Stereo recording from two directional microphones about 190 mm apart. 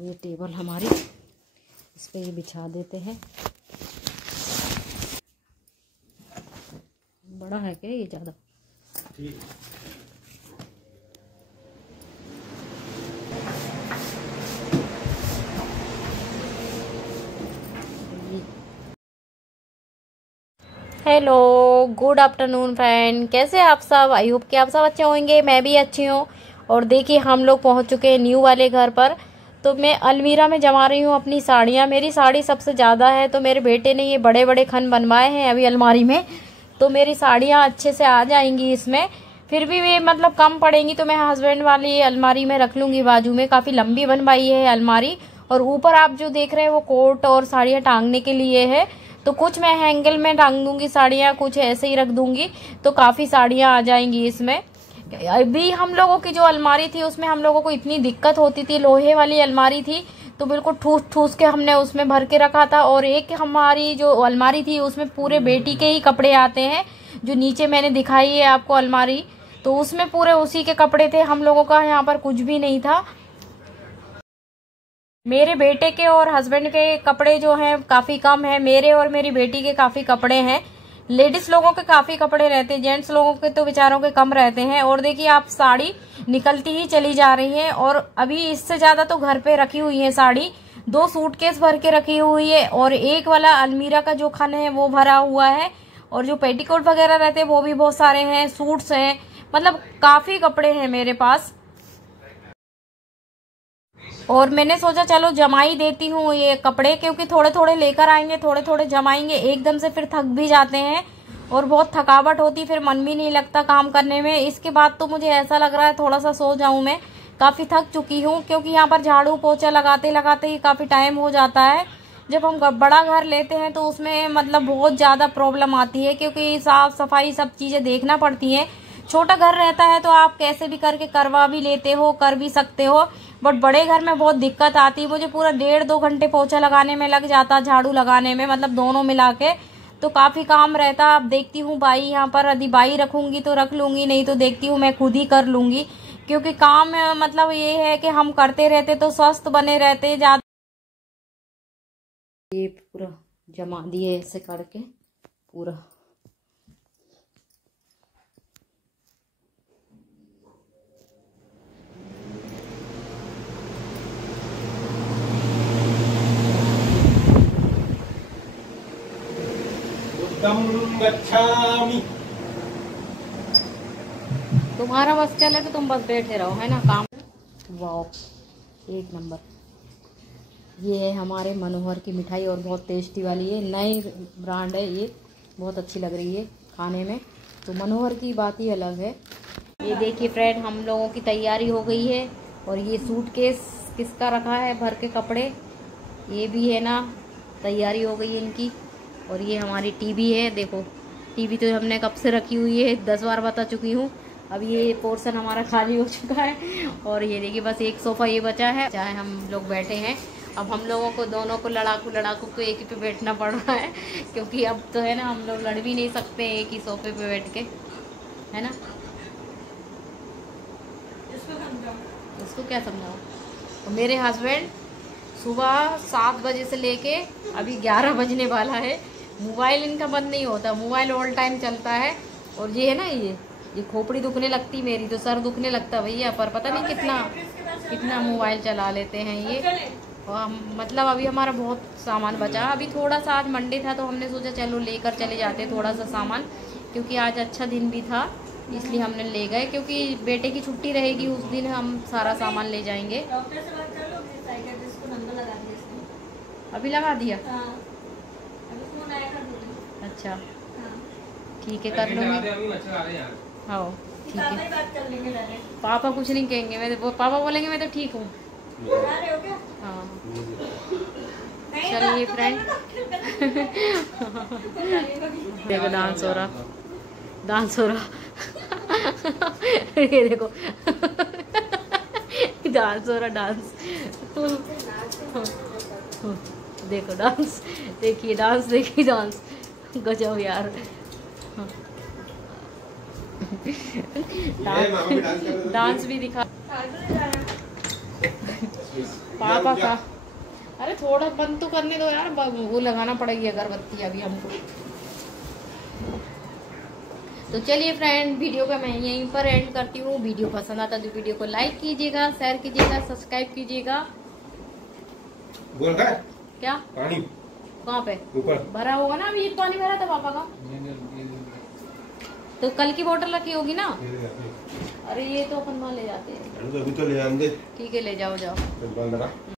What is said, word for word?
ये टेबल हमारी, इस पे ये बिछा देते हैं। बड़ा है क्या ये ज़्यादा? हेलो, गुड आफ्टरनून फ्रेंड, कैसे आप सब? आई होप कि आप सब अच्छे होंगे, मैं भी अच्छी हूँ। और देखिए हम लोग पहुँच चुके हैं न्यू वाले घर पर। तो मैं अलमीरा में जमा रही हूँ अपनी साड़ियाँ। मेरी साड़ी सबसे ज़्यादा है, तो मेरे बेटे ने ये बड़े बड़े खन बनवाए हैं अभी अलमारी में, तो मेरी साड़ियाँ अच्छे से आ जाएंगी इसमें। फिर भी वे मतलब कम पड़ेंगी तो मैं हस्बैंड वाली अलमारी में रख लूँगी बाजू में। काफ़ी लंबी बनवाई है अलमारी। और ऊपर आप जो देख रहे हैं वो कोट और साड़ियाँ टांगने के लिए है। तो कुछ मैं हैंगल में टांग दूंगी साड़ियाँ, कुछ ऐसे ही रख दूंगी, तो काफ़ी साड़ियाँ आ जाएंगी इसमें। अभी हम लोगों की जो अलमारी थी उसमें हम लोगों को इतनी दिक्कत होती थी, लोहे वाली अलमारी थी तो बिल्कुल ठूस ठूस के हमने उसमें भर के रखा था। और एक हमारी जो अलमारी थी उसमें पूरे बेटी के ही कपड़े आते हैं, जो नीचे मैंने दिखाई है आपको अलमारी, तो उसमें पूरे उसी के कपड़े थे। हम लोगों का यहाँ पर कुछ भी नहीं था। मेरे बेटे के और हस्बैंड के कपड़े जो हैं काफ़ी कम है, मेरे और मेरी बेटी के काफ़ी कपड़े हैं। लेडीज लोगों के काफ़ी कपड़े रहते हैं, जेंट्स लोगों के तो बेचारों के कम रहते हैं। और देखिए आप साड़ी निकलती ही चली जा रही है। और अभी इससे ज़्यादा तो घर पे रखी हुई है साड़ी, दो सूटकेस भर के रखी हुई है। और एक वाला अलमीरा का जो खन है वो भरा हुआ है। और जो पेटीकोट वगैरह रहते हैं वो भी बहुत सारे हैं, सूट्स हैं, मतलब काफ़ी कपड़े हैं मेरे पास। और मैंने सोचा चलो जमाई देती हूँ ये कपड़े, क्योंकि थोड़े थोड़े लेकर आएंगे, थोड़े थोड़े जमाएंगे, एकदम से फिर थक भी जाते हैं और बहुत थकावट होती, फिर मन भी नहीं लगता काम करने में। इसके बाद तो मुझे ऐसा लग रहा है थोड़ा सा सो जाऊं, मैं काफ़ी थक चुकी हूँ, क्योंकि यहाँ पर झाड़ू पोछा लगाते लगाते ही काफ़ी टाइम हो जाता है। जब हम बड़ा घर लेते हैं तो उसमें मतलब बहुत ज़्यादा प्रॉब्लम आती है, क्योंकि साफ सफाई सब चीज़ें देखना पड़ती हैं। छोटा घर रहता है तो आप कैसे भी करके करवा भी लेते हो, कर भी सकते हो, बट बड़े घर में बहुत दिक्कत आती है। मुझे पूरा डेढ़ दो घंटे पोछा लगाने में लग जाता, झाड़ू लगाने में, मतलब दोनों मिला के, तो काफ़ी काम रहता। अब देखती हूँ बाई यहाँ पर, यदि बाई रखूँगी तो रख लूँगी, नहीं तो देखती हूँ मैं खुद ही कर लूँगी। क्योंकि काम मतलब ये है कि हम करते रहते तो स्वस्थ बने रहते ज़्यादा। ये पूरा जमा दिए ऐसे करके पूरा। तुम्हारा बस चले तो तुम बस बैठे रहो, है ना काम। वाह, एक नंबर। ये है हमारे मनोहर की मिठाई और बहुत टेस्टी वाली है, नई ब्रांड है ये, बहुत अच्छी लग रही है खाने में। तो मनोहर की बात ही अलग है। ये देखिए फ्रेंड, हम लोगों की तैयारी हो गई है और ये सूटकेस किसका रखा है भर के कपड़े, ये भी है ना, तैयारी हो गई है इनकी। और ये हमारी टीवी है, देखो टीवी तो हमने कब से रखी हुई है, दस बार बता चुकी हूँ। अब ये पोर्शन हमारा खाली हो चुका है और ये देखिए बस एक सोफ़ा ये बचा है, चाहे हम लोग बैठे हैं। अब हम लोगों को दोनों को लड़ाकू लड़ाकू को एक ही पे बैठना पड़ रहा है, क्योंकि अब तो है ना हम लोग लड़ भी नहीं सकते एक ही सोफे पे बैठ के, है ना। इसको क्या समझाओ। और मेरे हस्बैंड सुबह सात बजे से लेके अभी ग्यारह बजने वाला है, मोबाइल इनका बंद नहीं होता, मोबाइल ऑल टाइम चलता है। और ये है ना, ये ये खोपड़ी दुखने लगती मेरी, तो सर दुखने लगता भैया, पर पता नहीं कितना कितना मोबाइल चला लेते हैं ये। और हम मतलब अभी हमारा बहुत सामान बचा, अभी थोड़ा सा आज मंडे था तो हमने सोचा चलो लेकर चले जाते थोड़ा सा सामान, क्योंकि आज अच्छा दिन भी था इसलिए हमने ले गए, क्योंकि बेटे की छुट्टी रहेगी उस दिन हम सारा सामान ले जाएंगे। अभी लगा दिया? अच्छा ठीक है, कर लूँगी। हाँ ठीक है, पापा कुछ नहीं कहेंगे, मैं वो पापा बोलेंगे मैं तो ठीक हूँ। हाँ चलिए फ्रेंड, देखो डांस हो रहा, डांस हो रहा ये देखो डांस हो रहा, डांस देखो, डांस देखिए, डांस देखिए, डांस गजब यार। डांस, डांस भी दिखा पापा का। अरे थोड़ा बंद तो करने दो यार, वो लगाना पड़ेगी अगरबत्ती अभी हमको। तो चलिए फ्रेंड, वीडियो का मैं यहीं पर एंड करती हूँ। वीडियो पसंद आता तो वीडियो को लाइक कीजिएगा, शेयर कीजिएगा, सब्सक्राइब कीजिएगा। बोल क्या पानी कहाँ पे ऊपर भरा होगा ना, अभी पानी भरा था पापा का, तो कल की बोतल रखी होगी ना। अरे ये तो अपन वहाँ ले जाते हैं, अभी तो ले आएंगे। ठीक है ले जाओ जाओ।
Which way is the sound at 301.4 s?
40° left (ahead or behind).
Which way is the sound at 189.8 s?
5° left (ahead or behind).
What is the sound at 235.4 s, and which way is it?
A woman's voice, 5° left (ahead or behind).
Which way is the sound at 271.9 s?
Centre (ahead or behind).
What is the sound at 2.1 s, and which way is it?
Speech, 30° left (ahead or behind).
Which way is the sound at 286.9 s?
5° right (ahead or behind).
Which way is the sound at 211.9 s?
Centre (ahead or behind).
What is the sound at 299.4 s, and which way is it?
A woman's voice, 20° left (ahead or behind).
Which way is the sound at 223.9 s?
Centre (ahead or behind).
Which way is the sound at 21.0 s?
Centre (ahead or behind).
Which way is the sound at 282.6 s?
5° right (ahead or behind).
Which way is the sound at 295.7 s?
Centre (ahead or behind).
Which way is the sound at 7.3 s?
40° left (ahead or behind).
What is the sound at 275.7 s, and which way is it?
A woman's voice, 10° left (ahead or behind).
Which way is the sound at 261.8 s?
5° left (ahead or behind).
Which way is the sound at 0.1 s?
25° left (ahead or behind).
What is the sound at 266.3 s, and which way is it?
A woman's voice, centre (ahead or behind).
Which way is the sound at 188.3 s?
15° left (ahead or behind).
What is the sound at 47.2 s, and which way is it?
A woman's voice, 5° left (ahead or behind).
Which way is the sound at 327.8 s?
Centre (ahead or behind).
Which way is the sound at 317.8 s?
10° left (ahead or behind).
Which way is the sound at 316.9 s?
55° left (ahead or behind).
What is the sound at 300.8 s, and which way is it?
A woman's voice, 25° left (ahead or behind).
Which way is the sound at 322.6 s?
5° left (ahead or behind).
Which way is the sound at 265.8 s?
10° left (ahead or behind).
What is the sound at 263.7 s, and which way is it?
A woman's voice, centre (ahead or behind).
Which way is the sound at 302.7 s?
15° left (ahead or behind).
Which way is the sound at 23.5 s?
Centre (ahead or behind).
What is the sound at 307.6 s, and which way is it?
A woman's voice, centre (ahead or behind).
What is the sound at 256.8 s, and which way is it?
A woman's voice, centre (ahead or behind).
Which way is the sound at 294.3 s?
15° left (ahead or behind).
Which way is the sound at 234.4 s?
Centre (ahead or behind).